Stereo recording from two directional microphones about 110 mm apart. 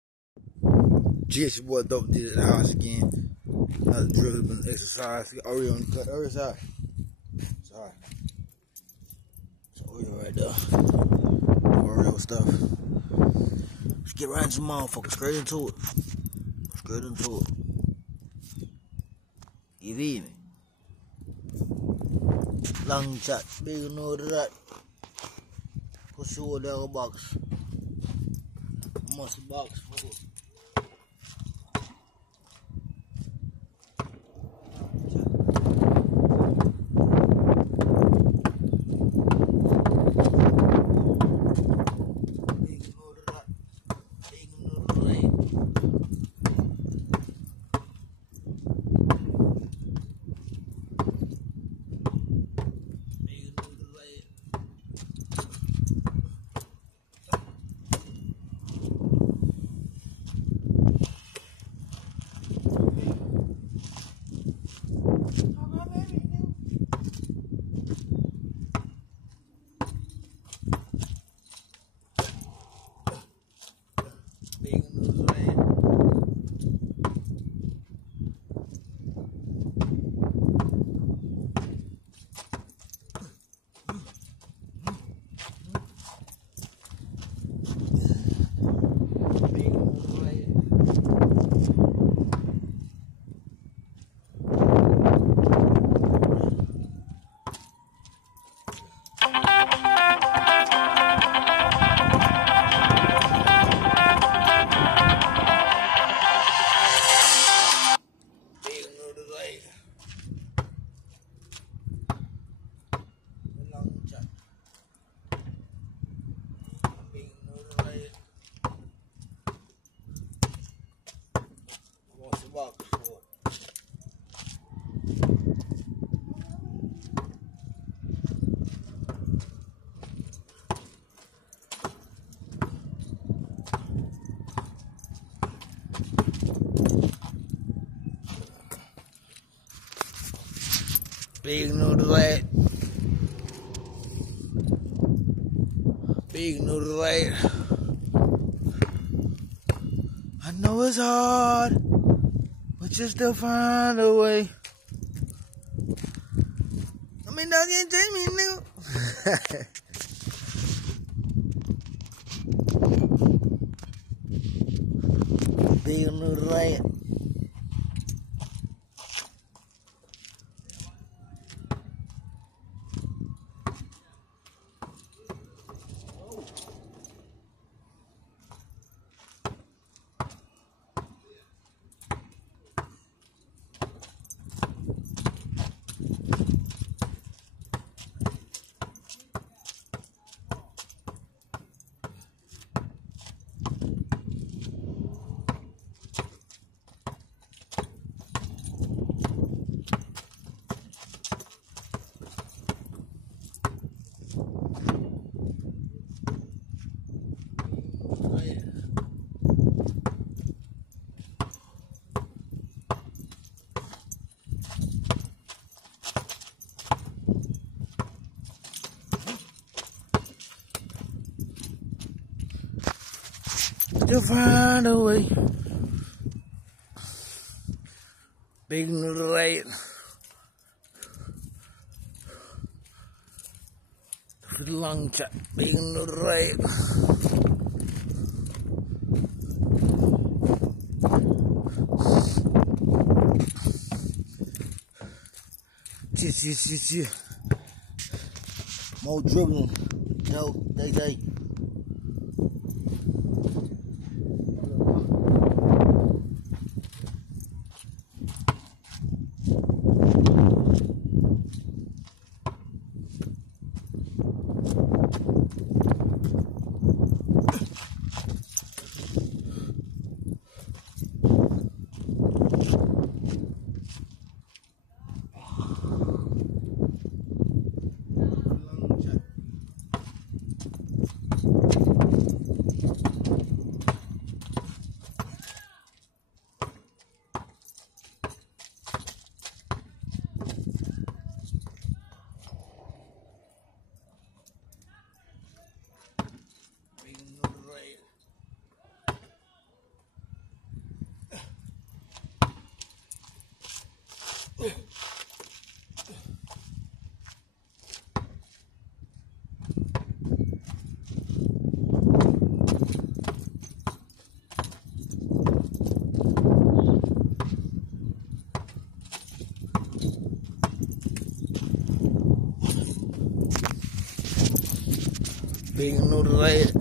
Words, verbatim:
G S, your boy Dope did it at the house again. Another drill exercise. Got Oreo on the cut. Oreo, sorry. Sorry. It's Oreo right there. Oreo stuff. Let's get right into the motherfucker. Straight into it. Straight into it. You feel me? Long shot. Big no that. Push over the box. Muscle box. Box for big noodle light, big noodle light. I know it's hard, but you still find a way. I mean, dog, you ain't take me, nigga. Big noodle light. To find a way, big little light for the long shot, big little light. Chee chee chee chee. More dribbling, no, they they. Being no right.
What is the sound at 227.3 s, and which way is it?
Hiss, 20° right (ahead or behind).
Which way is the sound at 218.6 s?
45° left (ahead or behind).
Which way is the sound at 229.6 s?
25° right (ahead or behind).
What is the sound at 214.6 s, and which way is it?
Clip-clop, 50° left (ahead or behind).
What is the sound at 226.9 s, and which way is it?
Dog, 30° right (ahead or behind).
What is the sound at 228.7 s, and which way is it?
Mantra, 15° right (ahead or behind).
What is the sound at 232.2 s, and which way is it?
Dog, 20° right (ahead or behind).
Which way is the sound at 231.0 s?
25° right (ahead or behind).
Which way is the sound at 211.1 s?
40° left (ahead or behind).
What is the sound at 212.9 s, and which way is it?
Keys jangling, 45° left (ahead or behind).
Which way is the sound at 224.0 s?
20° right (ahead or behind).